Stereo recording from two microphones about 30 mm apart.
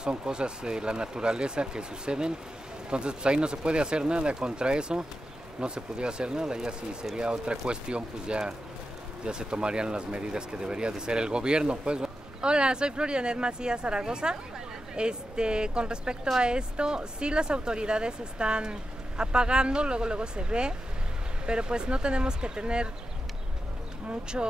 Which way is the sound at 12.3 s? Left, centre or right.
Right.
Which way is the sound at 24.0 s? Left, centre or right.
Right.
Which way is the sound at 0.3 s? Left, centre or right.
Right.